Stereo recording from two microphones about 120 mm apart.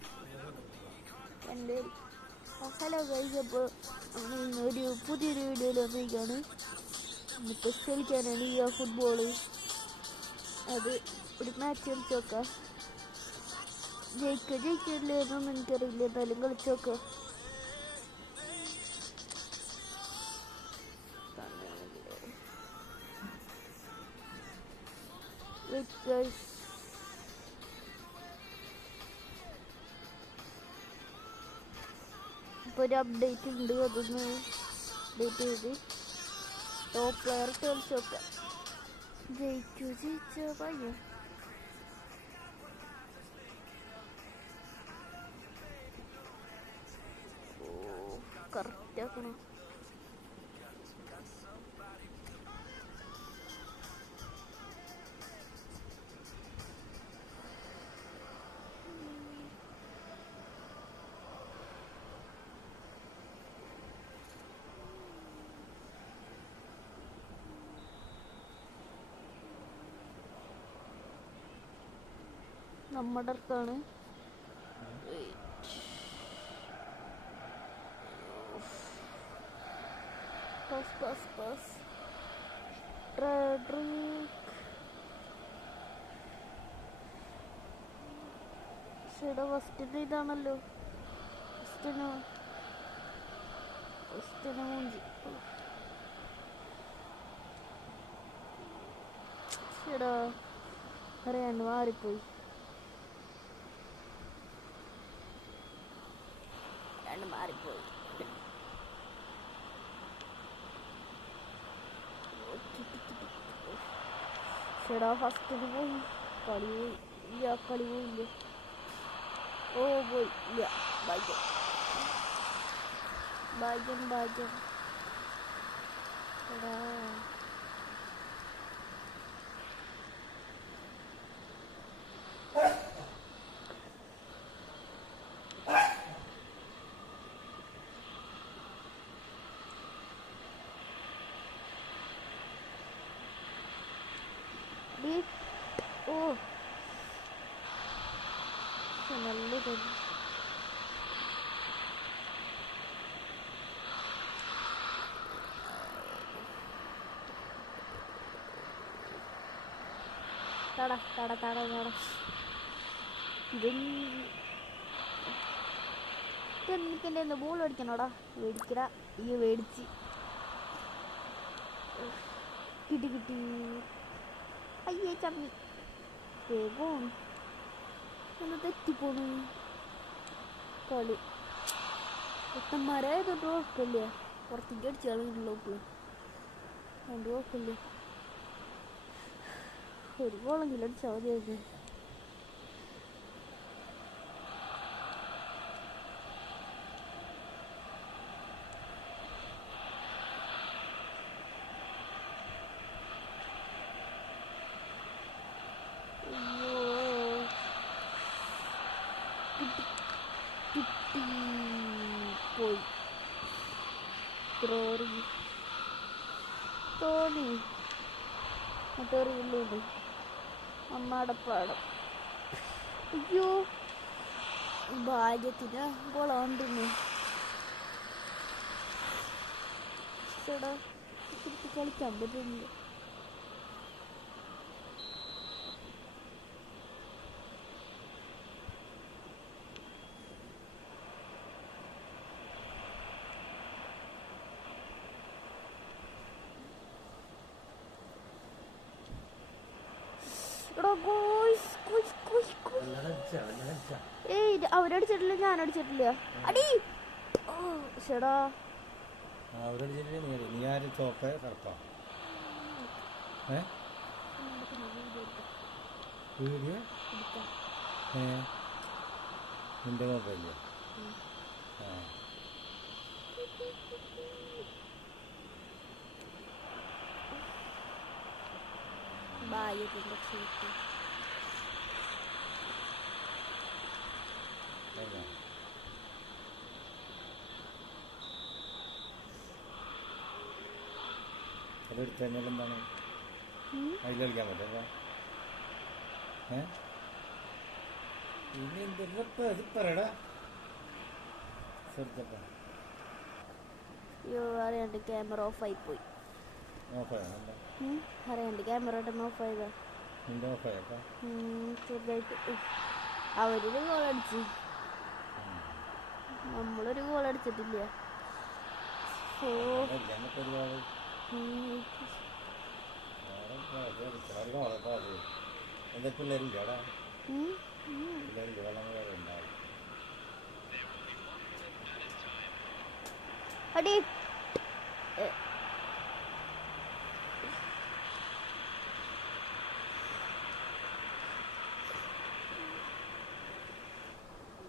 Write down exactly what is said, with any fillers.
എൻ്റെ hello guys, അപ്പോൾ നമ്മൾ ഒരു പുതിയൊരു വീഡിയോയിൽ വന്നിരിക്കുകയാണ്. ടെസ്റ്റ് കളിക്കാനാണ് ഈ ഫുട്ബോള്. അത് ഒരു മാച്ച് കളിച്ച് നോക്കാം. ജയിക്കുക ജയിക്കില്ല എന്നൊന്നും എനിക്കറിയില്ല, എന്നാലും കളിച്ച് നോക്കാം. Wait guys, ഇപ്പോൾ ഒരു അപ്ഡേറ്റ് ഉണ്ട്, അതൊന്ന് അപ്ഡേറ്റ് ചെയ്ത് ടോപ്പ് പ്ലെയർ കളിച്ച് നോക്കാം. ജയിക്കൂ ജയിച്ചോ പയ്യോ. ഓ കറക്റ്റ് ആക്കണം. നമ്മുടെ അടുത്താണ്. പാസ് പാസ് പാസ് പക്ഷേടാ ഫസ്റ്റിന് ഇതാണല്ലോ. ഫസ്റ്റിന് ഫസ്റ്റിന് മൂഞ്ചി. ശരിടാ അറിയാണ്ട് മാറിപ്പോയി. മാറിപ്പോയി ചേടാ ഫസ്റ്റിന് പോയി. കളി പോയി. ഈ ആ കളി പോയില്ലേ? ഓ പോയി. ഇല്ല ഭാഗ്യം ഭാഗ്യം ഭാഗ്യം. എടാ ഓ നല്ലത്. തട തട തട തട എനിക്കെൻ്റെ ബോൾ മേടിക്കണോടാ. മേടിക്കടാ. ഈ മേടിച്ച് കിട്ടി കിട്ടി. അയ്യേ ചമ്മി വേഗം ഒന്ന് തെറ്റിപ്പോണു. കളി എത്തന്മാരായതോ നോക്കല്ലേ, പുറത്തേക്ക് അടിച്ച് കളിക്കുള്ളൂ. കൊണ്ടുപോക്കില്ലേ ഒരു പോളെങ്കിലും അടിച്ചാൽ മതിയായിരുന്നു. പോയി ത്രോറി തോണി മറ്റേറിയില്ലേ അമ്മാടപ്പാടം. അയ്യോ ഭാഗ്യത്തിന് ഗോളാണ്ടിരുന്നു. ചേട്ടാ ശരിക്കും കളിക്കാൻ പറ്റുന്നില്ല. അവരടിച്ചിട്ടില്ല, ഞാനടിച്ചിട്ടില്ല. അടി ചേടാ നിന്റെ മൊബൈല് ഭാഗ്യത്തിന്റെ ചീട്ട് അതെടുത്ത് കഴിഞ്ഞാൽ എന്താണ് അതിൽ കളിക്കാൻ പറ്റും. ഏ ഇനി എന്തൊക്കെ ഇത് പറയടാ ശ്രദ്ധ. അറിയാണ്ട് ക്യാമറ ഓഫായി പോയി. അറിയാണ്ട് ക്യാമറ ഓഫായതാ. ചെറുതായിട്ട് അവരൊരു ഗോളടിച്ച് നമ്മളൊരു ഗോളടിച്ചിട്ടില്ല. അടി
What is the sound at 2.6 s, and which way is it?
Speech, 25° left (ahead or behind).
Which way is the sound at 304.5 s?
5° left (ahead or behind).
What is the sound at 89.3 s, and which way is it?
Speech, 15° left (ahead or behind).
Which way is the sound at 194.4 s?
45° left (ahead or behind).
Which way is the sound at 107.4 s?
50° left (ahead or behind).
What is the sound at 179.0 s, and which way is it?
Speech, 40° left (ahead or behind).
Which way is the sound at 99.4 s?
40° left (ahead or behind).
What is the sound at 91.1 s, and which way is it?
Vehicle, 40° left (ahead or behind).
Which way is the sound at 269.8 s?
50° left (ahead or behind).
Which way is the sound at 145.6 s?
45° left (ahead or behind).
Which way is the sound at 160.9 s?
45° left (ahead or behind).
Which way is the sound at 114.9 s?
50° left (ahead or behind).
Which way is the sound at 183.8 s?
50° left (ahead or behind).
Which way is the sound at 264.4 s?
50° left (ahead or behind).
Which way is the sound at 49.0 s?
15° left (ahead or behind).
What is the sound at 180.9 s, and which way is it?
Speech, 45° left (ahead or behind).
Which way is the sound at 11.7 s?
35° left (ahead or behind).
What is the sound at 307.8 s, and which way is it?
Speech, 45° left (ahead or behind).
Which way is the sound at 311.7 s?
40° left (ahead or behind).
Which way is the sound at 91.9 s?
40° left (ahead or behind).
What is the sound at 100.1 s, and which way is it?
Speech, 35° left (ahead or behind).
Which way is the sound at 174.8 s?
15° left (ahead or behind).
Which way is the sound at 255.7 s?
50° left (ahead or behind).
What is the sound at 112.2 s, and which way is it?
Vehicle, 50° left (ahead or behind).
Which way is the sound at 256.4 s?
15° left (ahead or behind).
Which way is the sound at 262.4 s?
45° left (ahead or behind).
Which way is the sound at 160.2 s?
45° left (ahead or behind).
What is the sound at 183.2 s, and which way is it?
Speech, 50° left (ahead or behind).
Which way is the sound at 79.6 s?
30° left (ahead or behind).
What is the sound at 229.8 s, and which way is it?
Speech, 45° left (ahead or behind).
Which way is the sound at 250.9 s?
45° left (ahead or behind).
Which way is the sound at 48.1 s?
25° left (ahead or behind).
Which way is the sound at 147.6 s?
45° left (ahead or behind).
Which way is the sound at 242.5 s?
45° left (ahead or behind).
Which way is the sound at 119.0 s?
50° left (ahead or behind).